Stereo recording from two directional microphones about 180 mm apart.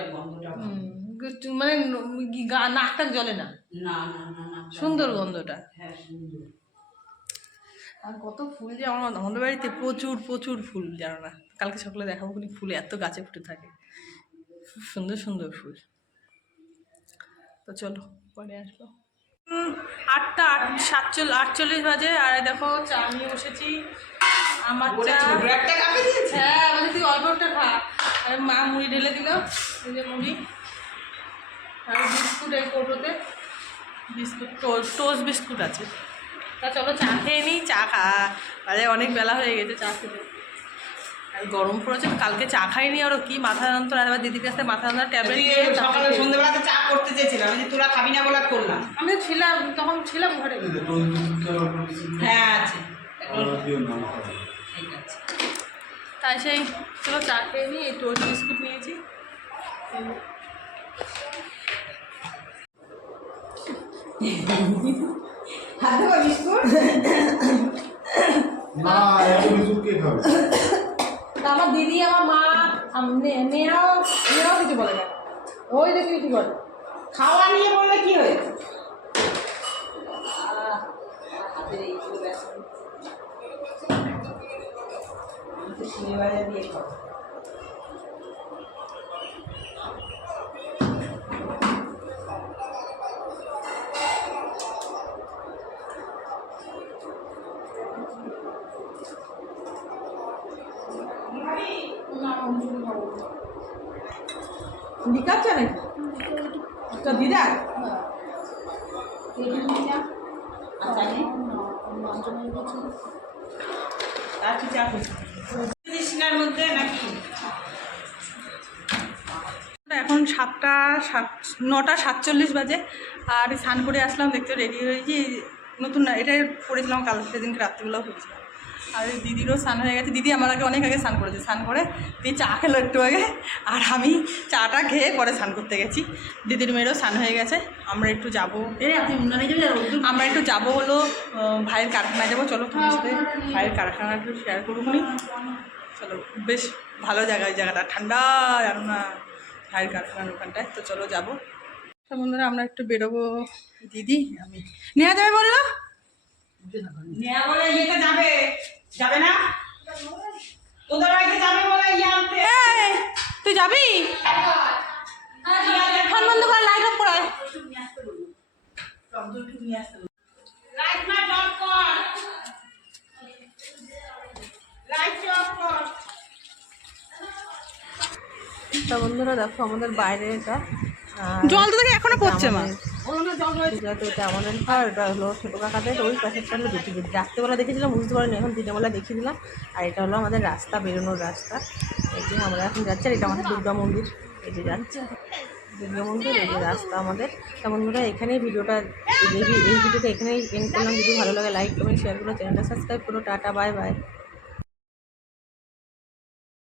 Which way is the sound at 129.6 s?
5° left (ahead or behind).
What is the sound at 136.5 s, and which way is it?
A woman's voice, 25° right (ahead or behind).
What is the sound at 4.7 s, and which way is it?
A man's voice, 5° right (ahead or behind).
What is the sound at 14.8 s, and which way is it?
A man's voice, centre (ahead or behind).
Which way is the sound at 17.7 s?
Centre (ahead or behind).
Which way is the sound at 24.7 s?
15° left (ahead or behind).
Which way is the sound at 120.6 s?
5° left (ahead or behind).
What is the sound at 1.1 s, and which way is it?
A woman's voice, 5° right (ahead or behind).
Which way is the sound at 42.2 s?
Centre (ahead or behind).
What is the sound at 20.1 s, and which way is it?
A man's voice, 5° left (ahead or behind).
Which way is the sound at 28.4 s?
35° left (ahead or behind).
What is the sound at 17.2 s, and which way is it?
Chewing, centre (ahead or behind).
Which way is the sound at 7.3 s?
5° left (ahead or behind).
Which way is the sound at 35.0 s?
Centre (ahead or behind).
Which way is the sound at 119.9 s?
5° right (ahead or behind).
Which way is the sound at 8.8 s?
10° left (ahead or behind).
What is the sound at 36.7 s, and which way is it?
A woman's voice, 5° right (ahead or behind).